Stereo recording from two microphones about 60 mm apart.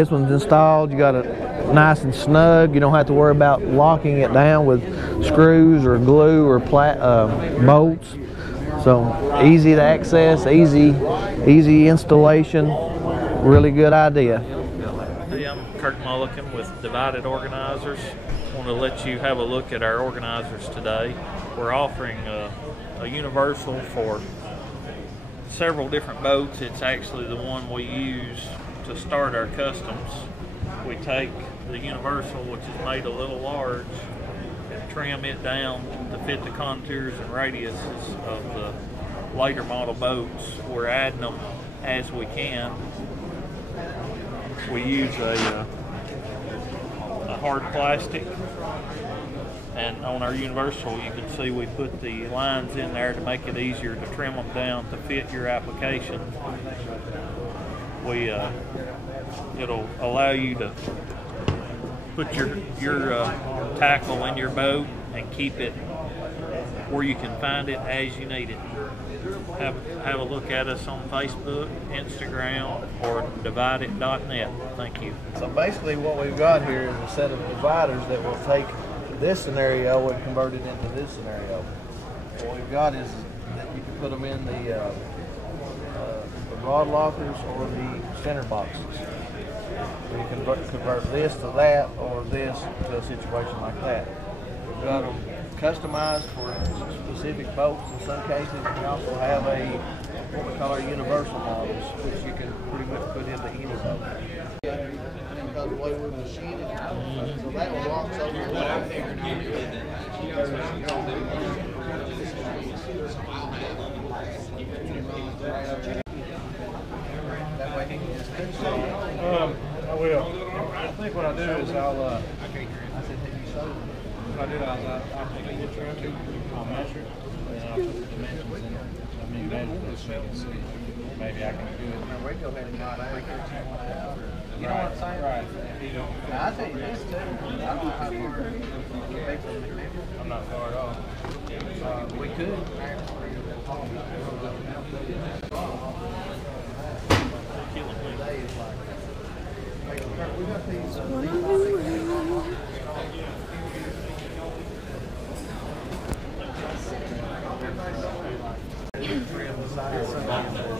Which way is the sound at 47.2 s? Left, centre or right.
Centre.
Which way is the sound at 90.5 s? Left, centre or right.
Right.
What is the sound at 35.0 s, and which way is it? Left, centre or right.
Speech, centre.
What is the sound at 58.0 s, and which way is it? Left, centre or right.
Speech, left.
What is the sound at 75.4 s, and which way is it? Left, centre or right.
Speech, right.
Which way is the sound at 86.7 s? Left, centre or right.
Right.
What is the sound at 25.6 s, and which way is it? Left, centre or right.
Speech, left.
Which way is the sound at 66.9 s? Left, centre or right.
Centre.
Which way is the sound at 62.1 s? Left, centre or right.
Left.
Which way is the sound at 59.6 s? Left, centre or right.
Left.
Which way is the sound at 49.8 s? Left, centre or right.
Left.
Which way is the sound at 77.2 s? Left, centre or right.
Right.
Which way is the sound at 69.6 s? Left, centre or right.
Centre.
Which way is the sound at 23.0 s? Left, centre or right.
Left.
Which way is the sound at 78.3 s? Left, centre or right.
Right.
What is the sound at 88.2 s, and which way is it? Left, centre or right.
A man's voice, right.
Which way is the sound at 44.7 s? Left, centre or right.
Left.